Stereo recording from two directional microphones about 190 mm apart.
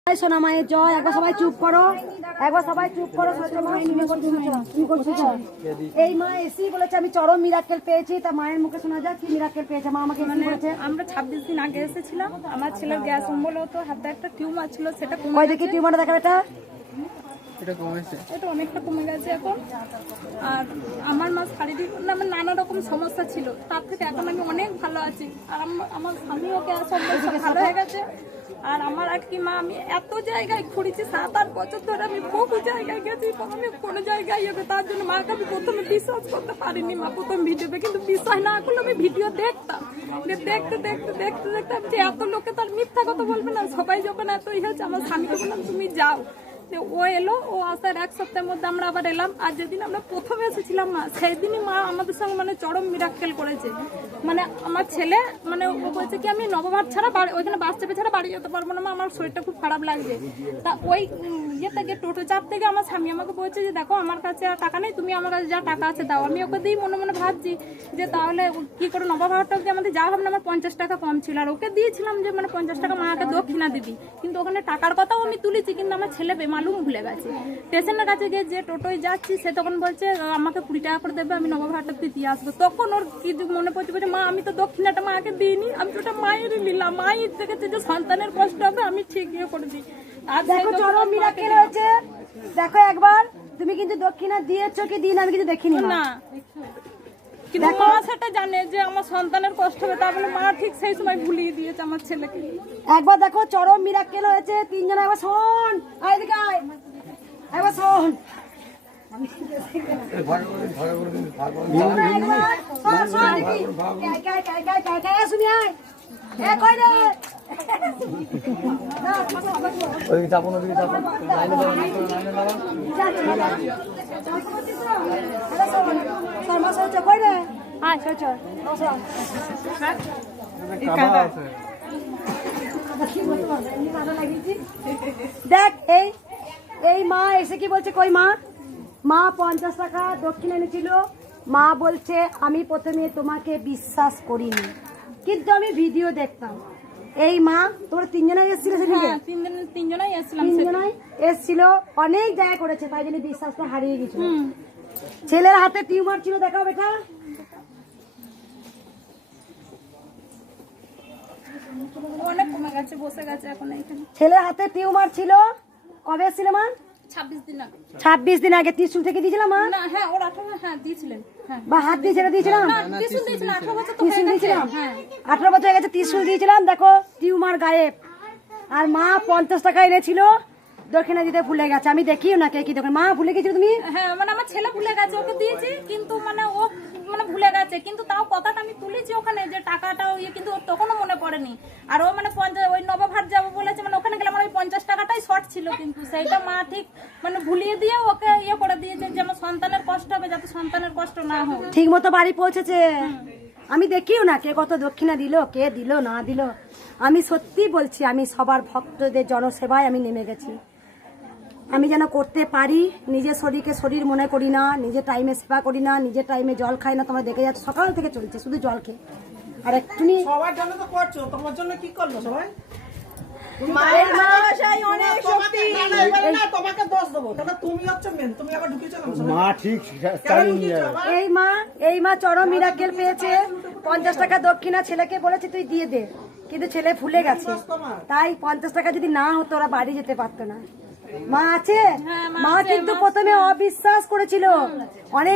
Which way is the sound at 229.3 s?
15° right (ahead or behind).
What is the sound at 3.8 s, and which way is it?
Speech, 30° right (ahead or behind).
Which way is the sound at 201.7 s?
Centre (ahead or behind).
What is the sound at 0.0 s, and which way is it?
A woman's voice, 25° right (ahead or behind).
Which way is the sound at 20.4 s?
15° right (ahead or behind).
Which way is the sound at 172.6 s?
15° right (ahead or behind).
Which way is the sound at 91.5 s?
15° right (ahead or behind).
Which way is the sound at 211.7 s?
10° right (ahead or behind).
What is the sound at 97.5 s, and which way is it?
A woman's voice, centre (ahead or behind).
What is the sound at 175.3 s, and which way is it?
Speech, centre (ahead or behind).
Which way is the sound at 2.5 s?
10° left (ahead or behind).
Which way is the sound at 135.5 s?
10° right (ahead or behind).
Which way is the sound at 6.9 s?
15° right (ahead or behind).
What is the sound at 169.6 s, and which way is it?
A woman's voice, 15° right (ahead or behind).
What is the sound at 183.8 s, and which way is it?
A woman's voice, 15° right (ahead or behind).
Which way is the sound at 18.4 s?
20° right (ahead or behind).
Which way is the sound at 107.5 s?
5° left (ahead or behind).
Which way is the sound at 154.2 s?
20° right (ahead or behind).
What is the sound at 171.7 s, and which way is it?
Speech, centre (ahead or behind).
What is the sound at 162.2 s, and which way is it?
A woman's voice, 15° right (ahead or behind).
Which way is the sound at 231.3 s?
10° right (ahead or behind).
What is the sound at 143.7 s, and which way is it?
A woman's voice, 10° right (ahead or behind).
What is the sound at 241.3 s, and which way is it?
A woman's voice, 10° right (ahead or behind).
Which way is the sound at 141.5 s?
10° right (ahead or behind).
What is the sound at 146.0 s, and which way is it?
A woman's voice, centre (ahead or behind).